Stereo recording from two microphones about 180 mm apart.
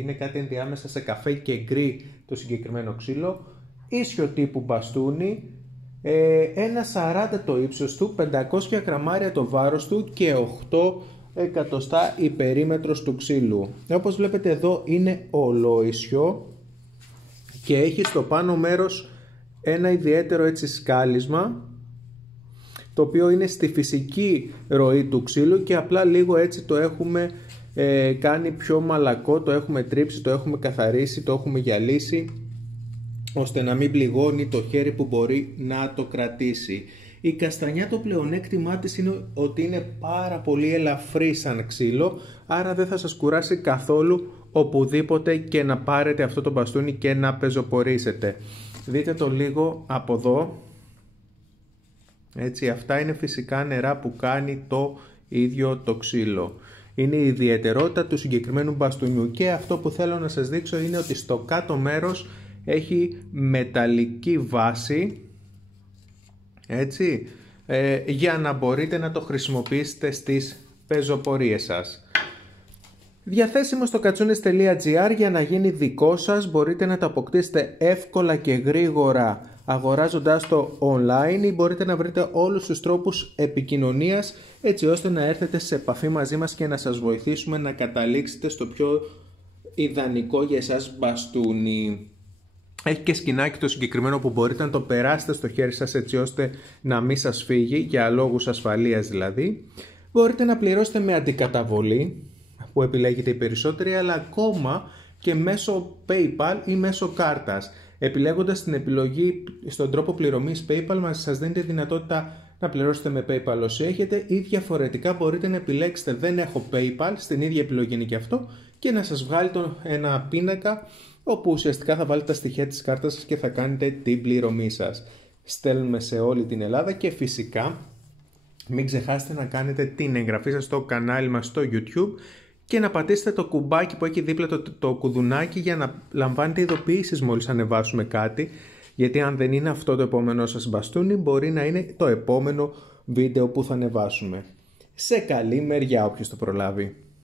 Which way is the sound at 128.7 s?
30° right (ahead or behind).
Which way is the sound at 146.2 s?
15° right (ahead or behind).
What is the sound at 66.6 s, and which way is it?
Speech, 5° right (ahead or behind).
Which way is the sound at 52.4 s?
5° right (ahead or behind).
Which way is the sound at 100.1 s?
25° right (ahead or behind).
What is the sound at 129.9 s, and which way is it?
Speech, 10° right (ahead or behind).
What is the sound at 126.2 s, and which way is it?
Speech, 25° right (ahead or behind).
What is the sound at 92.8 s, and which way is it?
Speech, 5° left (ahead or behind).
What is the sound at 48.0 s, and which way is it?
Speech, 25° right (ahead or behind).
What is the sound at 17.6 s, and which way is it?
Speech, 25° right (ahead or behind).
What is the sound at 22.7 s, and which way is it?
Speech, 20° right (ahead or behind).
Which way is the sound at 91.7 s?
20° right (ahead or behind).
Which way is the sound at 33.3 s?
40° right (ahead or behind).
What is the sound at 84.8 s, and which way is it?
Speech, 30° right (ahead or behind).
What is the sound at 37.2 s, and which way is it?
Speech, 50° right (ahead or behind).